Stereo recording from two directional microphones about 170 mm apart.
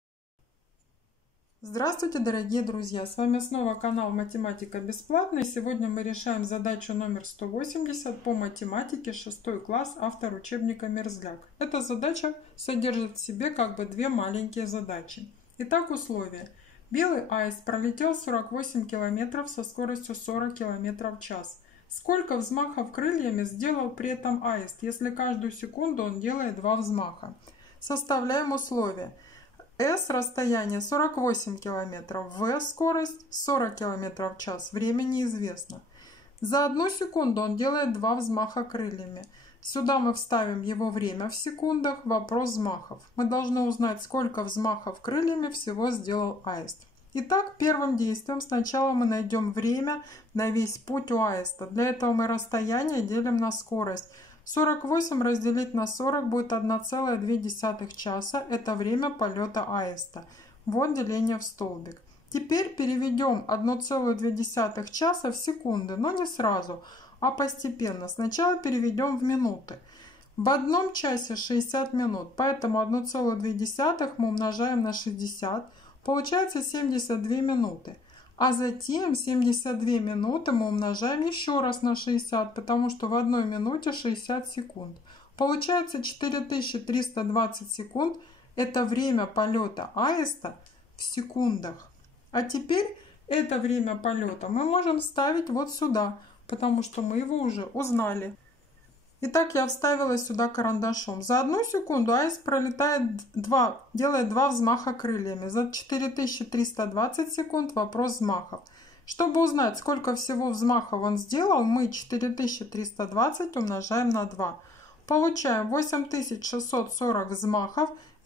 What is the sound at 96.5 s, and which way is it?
Speech, 40° left (ahead or behind).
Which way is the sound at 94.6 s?
35° left (ahead or behind).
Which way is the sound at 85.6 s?
25° left (ahead or behind).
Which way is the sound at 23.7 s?
50° left (ahead or behind).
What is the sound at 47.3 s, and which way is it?
A woman's voice, 20° left (ahead or behind).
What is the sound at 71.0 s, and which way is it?
Speech, 25° left (ahead or behind).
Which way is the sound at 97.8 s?
15° left (ahead or behind).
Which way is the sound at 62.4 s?
20° left (ahead or behind).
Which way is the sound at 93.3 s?
40° left (ahead or behind).